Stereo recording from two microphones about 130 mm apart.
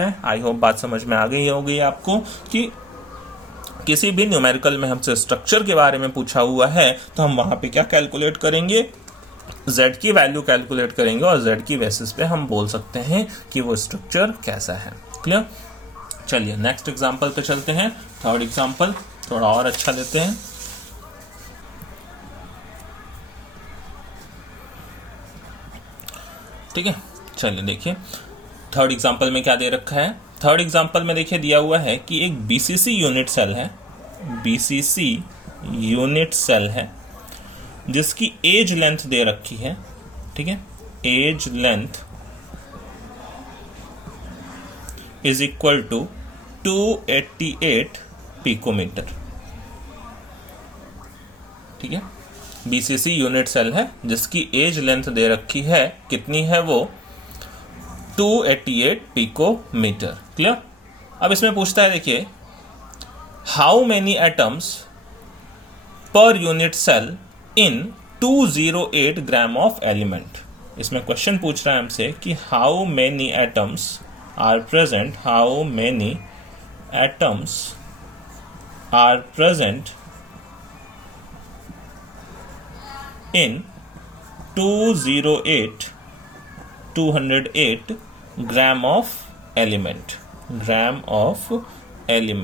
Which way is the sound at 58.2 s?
45° right (ahead or behind).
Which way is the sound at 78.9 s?
60° right (ahead or behind).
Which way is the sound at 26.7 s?
40° right (ahead or behind).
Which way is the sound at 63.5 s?
40° right (ahead or behind).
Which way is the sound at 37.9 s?
65° right (ahead or behind).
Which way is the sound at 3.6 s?
40° right (ahead or behind).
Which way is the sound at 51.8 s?
45° right (ahead or behind).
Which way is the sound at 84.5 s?
70° right (ahead or behind).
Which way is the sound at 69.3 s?
50° right (ahead or behind).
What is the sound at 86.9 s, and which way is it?
Speech, 70° right (ahead or behind).